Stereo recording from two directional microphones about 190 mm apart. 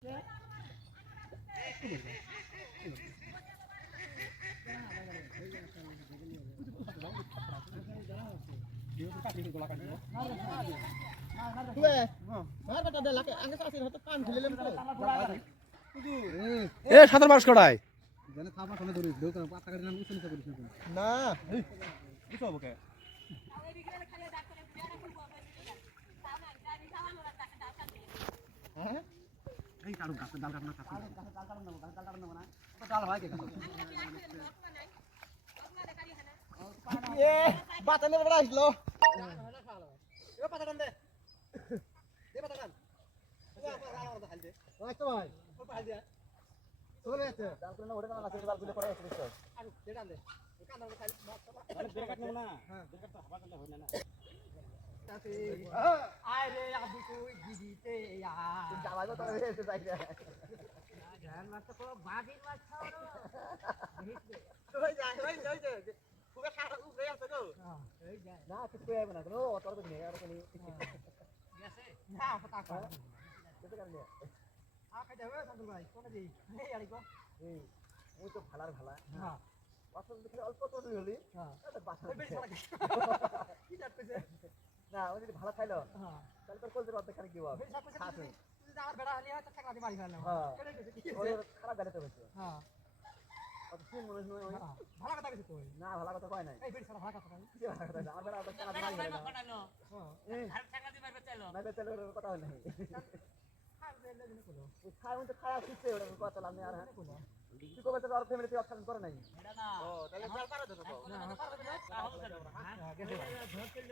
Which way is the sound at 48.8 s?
15° left (ahead or behind).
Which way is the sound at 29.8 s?
5° left (ahead or behind).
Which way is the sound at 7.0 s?
30° right (ahead or behind).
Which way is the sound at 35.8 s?
55° left (ahead or behind).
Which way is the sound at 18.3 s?
25° right (ahead or behind).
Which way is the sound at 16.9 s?
20° left (ahead or behind).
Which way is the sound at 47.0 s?
15° left (ahead or behind).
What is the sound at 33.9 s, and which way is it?
Speech, 60° left (ahead or behind).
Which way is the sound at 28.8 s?
40° left (ahead or behind).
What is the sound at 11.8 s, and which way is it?
Speech, 50° left (ahead or behind).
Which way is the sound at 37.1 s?
35° left (ahead or behind).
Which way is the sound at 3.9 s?
45° right (ahead or behind).